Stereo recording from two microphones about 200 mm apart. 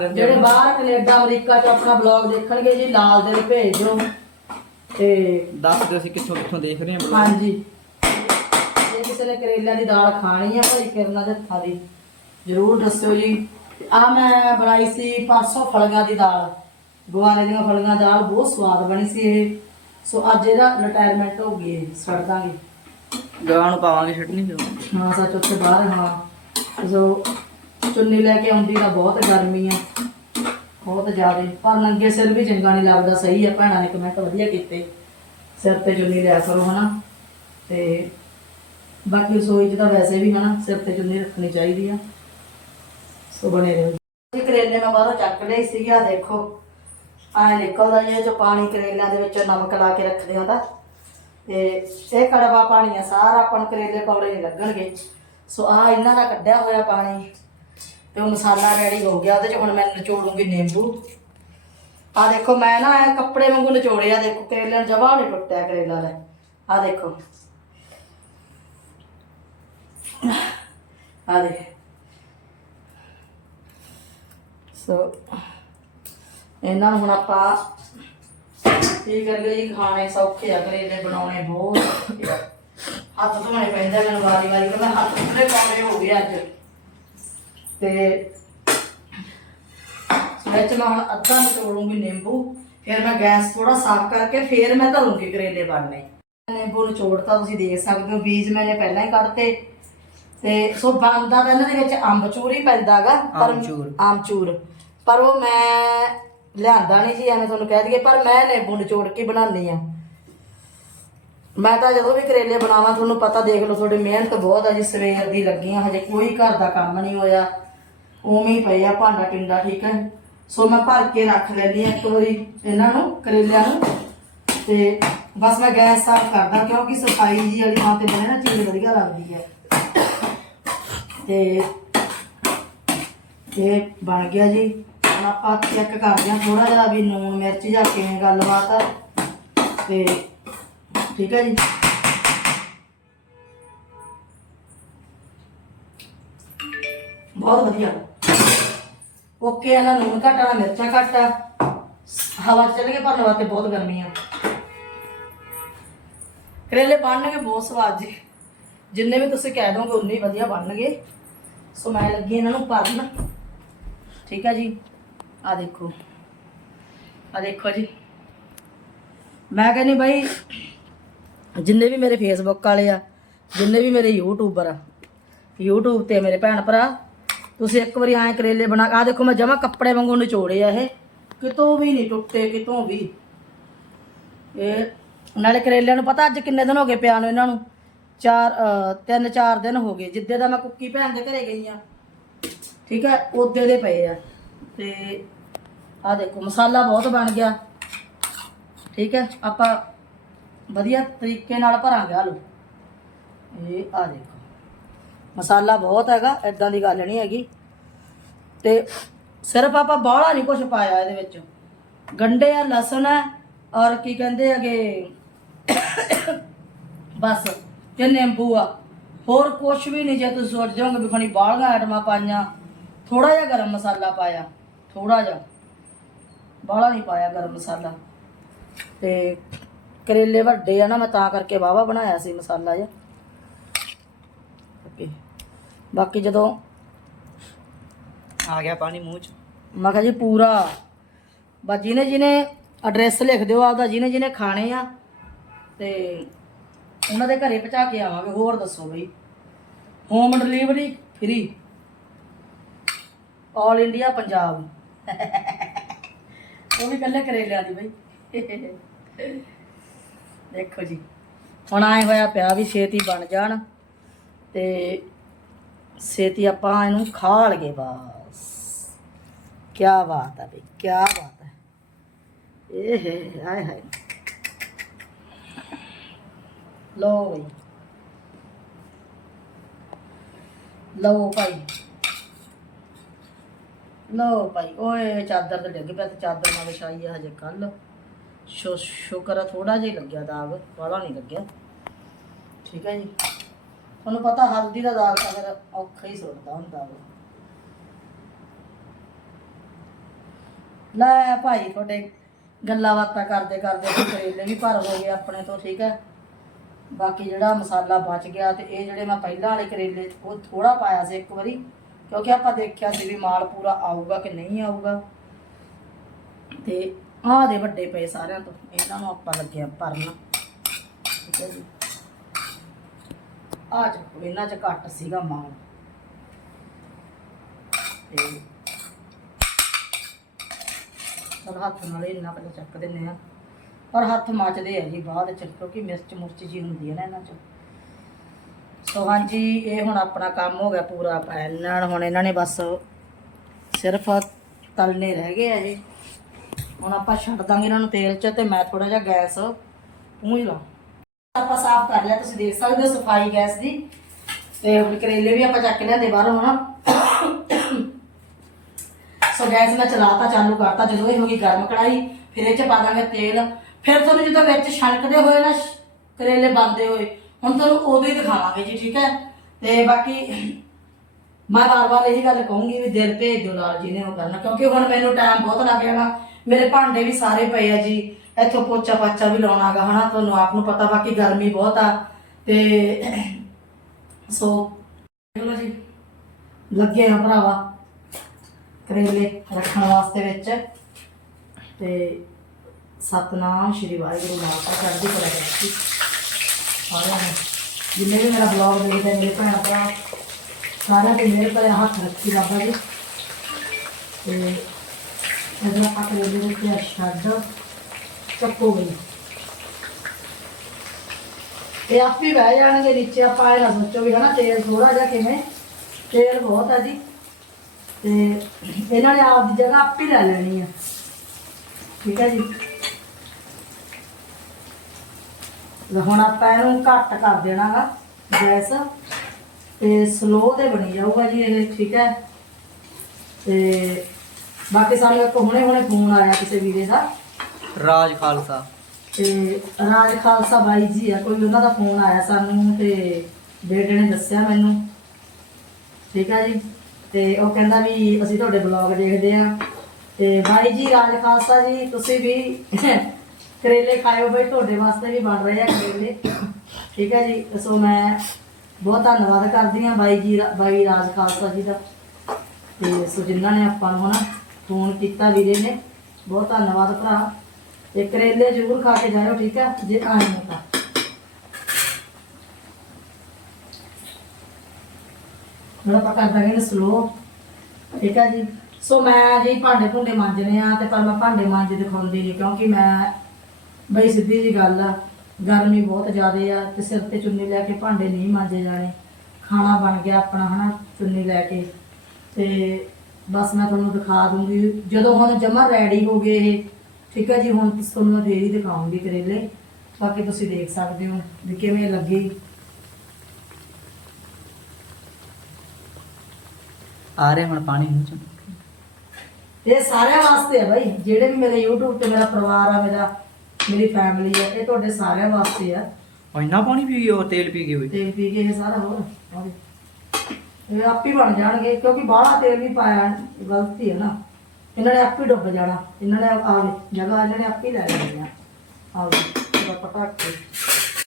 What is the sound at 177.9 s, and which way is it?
Speech, 15° left (ahead or behind).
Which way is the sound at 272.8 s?
10° right (ahead or behind).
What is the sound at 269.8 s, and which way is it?
Speech, centre (ahead or behind).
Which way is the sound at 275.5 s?
Centre (ahead or behind).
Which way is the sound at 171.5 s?
10° left (ahead or behind).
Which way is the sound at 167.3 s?
10° right (ahead or behind).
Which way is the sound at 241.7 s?
10° right (ahead or behind).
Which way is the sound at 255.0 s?
15° right (ahead or behind).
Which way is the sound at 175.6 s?
5° left (ahead or behind).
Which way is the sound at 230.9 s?
20° left (ahead or behind).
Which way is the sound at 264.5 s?
Centre (ahead or behind).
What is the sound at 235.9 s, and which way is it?
A man's voice, 15° left (ahead or behind).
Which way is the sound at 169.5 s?
Centre (ahead or behind).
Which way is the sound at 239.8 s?
15° left (ahead or behind).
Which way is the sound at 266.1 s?
Centre (ahead or behind).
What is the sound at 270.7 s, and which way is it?
Cutlery, 15° right (ahead or behind).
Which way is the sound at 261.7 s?
5° right (ahead or behind).